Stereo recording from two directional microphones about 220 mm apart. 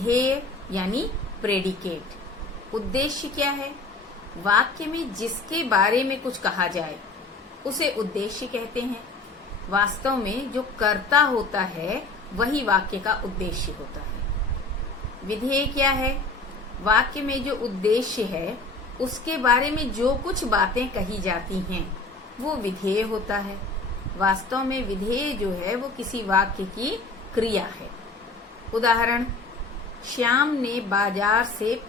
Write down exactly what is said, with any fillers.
ध्येय यानी प्रेडिकेट। उद्देश्य क्या है? वाक्य में जिसके बारे में कुछ कहा जाए उसे उद्देश्य कहते हैं। वास्तव में जो कर्ता होता है वही वाक्य का उद्देश्य होता है। विधेय क्या है? वाक्य में जो उद्देश्य है उसके बारे में जो कुछ बातें कही जाती हैं वो विधेय होता है। वास्तव में विधेय जो है वो किसी वाक्य की क्रिया है। उदाहरण, श्याम ने बाजार से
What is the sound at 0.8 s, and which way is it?
A woman's voice, 15° right (ahead or behind).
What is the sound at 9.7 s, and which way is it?
A woman's voice, 15° right (ahead or behind).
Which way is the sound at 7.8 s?
15° right (ahead or behind).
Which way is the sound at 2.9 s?
15° right (ahead or behind).